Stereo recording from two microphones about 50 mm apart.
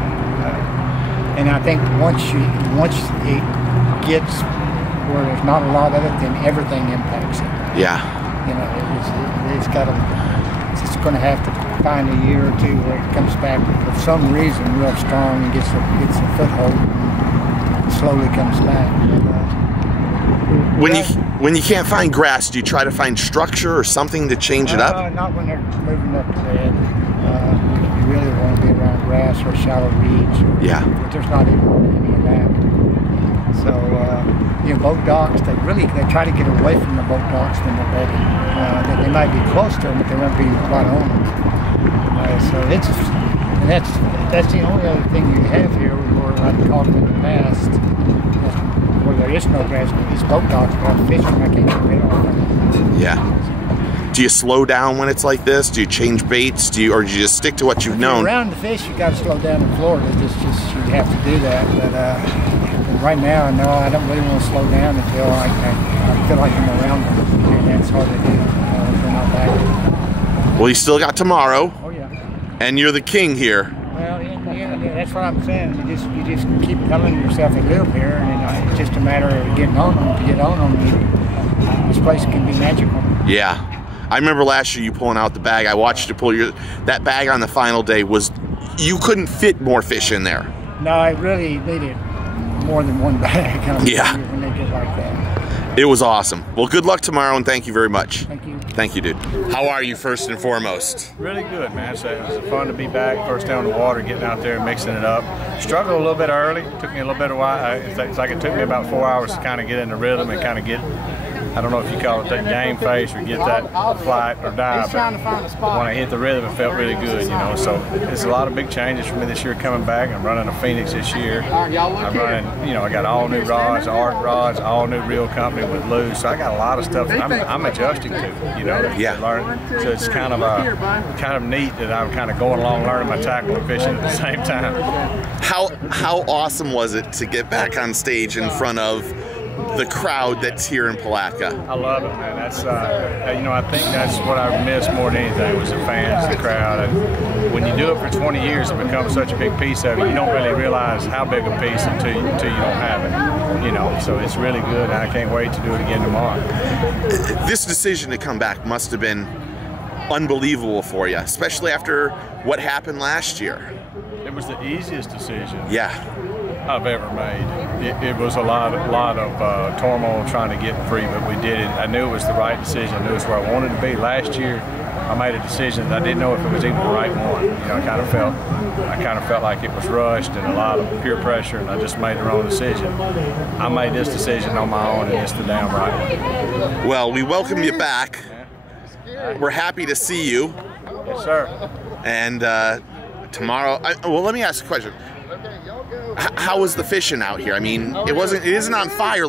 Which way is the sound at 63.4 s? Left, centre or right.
Right.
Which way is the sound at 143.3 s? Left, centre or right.
Centre.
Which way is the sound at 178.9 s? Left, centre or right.
Right.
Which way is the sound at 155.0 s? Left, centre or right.
Centre.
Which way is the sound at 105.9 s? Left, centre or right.
Centre.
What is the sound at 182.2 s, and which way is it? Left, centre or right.
Speech, right.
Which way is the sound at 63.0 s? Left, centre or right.
Right.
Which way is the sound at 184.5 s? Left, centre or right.
Right.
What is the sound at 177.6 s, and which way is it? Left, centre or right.
Speech, right.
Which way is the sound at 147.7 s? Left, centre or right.
Centre.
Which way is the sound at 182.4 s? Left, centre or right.
Centre.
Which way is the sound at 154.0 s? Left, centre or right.
Centre.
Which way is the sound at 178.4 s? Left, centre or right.
Left.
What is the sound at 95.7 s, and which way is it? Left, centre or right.
Speech, centre.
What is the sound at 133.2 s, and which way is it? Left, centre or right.
Speech, centre.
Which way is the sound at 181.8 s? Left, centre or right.
Centre.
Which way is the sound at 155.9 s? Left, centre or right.
Right.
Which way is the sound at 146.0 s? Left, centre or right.
Centre.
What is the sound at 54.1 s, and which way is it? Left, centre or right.
Speech, centre.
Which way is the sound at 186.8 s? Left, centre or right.
Centre.